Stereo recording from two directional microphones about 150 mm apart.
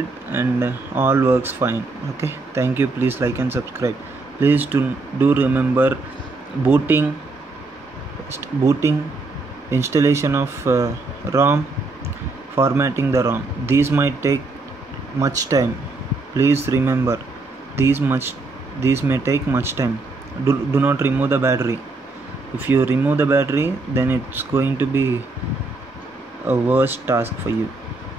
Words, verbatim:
and uh, all works fine. Okay, thank you. Please like and subscribe. Please do, do remember booting booting installation of uh, ROM, formatting the ROM. These might take much time. Please remember these much these may take much time. Do, do not remove the battery. If you remove the battery, then it's going to be a worse task for you.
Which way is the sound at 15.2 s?
20° right (ahead or behind).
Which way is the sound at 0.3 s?
15° right (ahead or behind).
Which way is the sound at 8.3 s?
20° right (ahead or behind).